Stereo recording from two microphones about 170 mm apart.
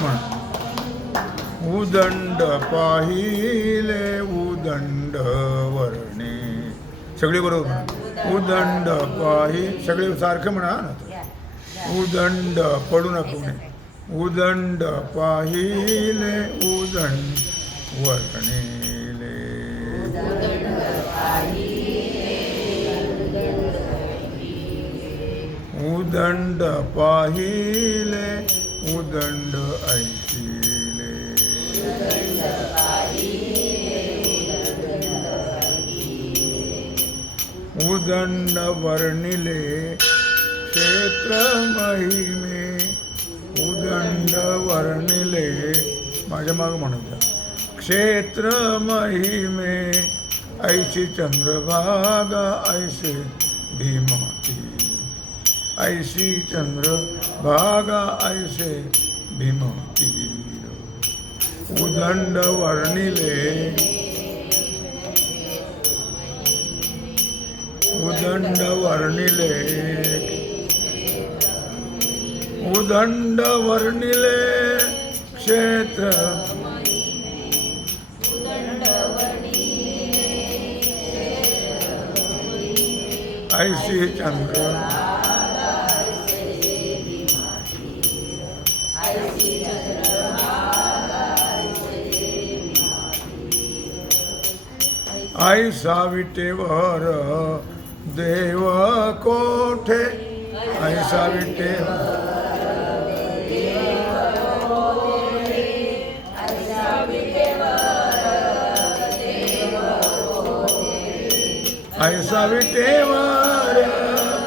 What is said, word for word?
उदंड पाहिले उदंड वर्णे सगळे बरोबर उदंड पाहि सगळे सारखं म्हणा ना उदंड पडू नका उदंड पाहिले उदंड वर्णिले उदंड पाहिले उदंड ऐकिले उदंड वर्णिले क्षेत्र महिमे उदंड वर्णिले माझ्या माग म्हणत क्षेत्र महिमे ऐशी चंद्रभागा ऐसे भीमती ऐशी चंद्रभागा ऐसे भीमती उदंड वर्णिले उदंड वर्णिले उदंड वर्णिले क्षेत्र ऐसी चंद्र ऐसा विटेवर देव कोठे ऐसा विटेवर ऐसा विटेवर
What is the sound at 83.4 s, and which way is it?
Music, centre (ahead or behind).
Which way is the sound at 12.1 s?
Centre (ahead or behind).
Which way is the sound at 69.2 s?
Centre (ahead or behind).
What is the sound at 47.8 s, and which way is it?
Music, centre (ahead or behind).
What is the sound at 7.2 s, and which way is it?
Speech, centre (ahead or behind).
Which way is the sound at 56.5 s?
5° right (ahead or behind).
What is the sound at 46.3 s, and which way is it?
Music, centre (ahead or behind).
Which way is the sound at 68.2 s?
Centre (ahead or behind).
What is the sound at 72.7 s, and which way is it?
Music, centre (ahead or behind).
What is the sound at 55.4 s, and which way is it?
Jingle bell, centre (ahead or behind).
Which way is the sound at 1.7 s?
Centre (ahead or behind).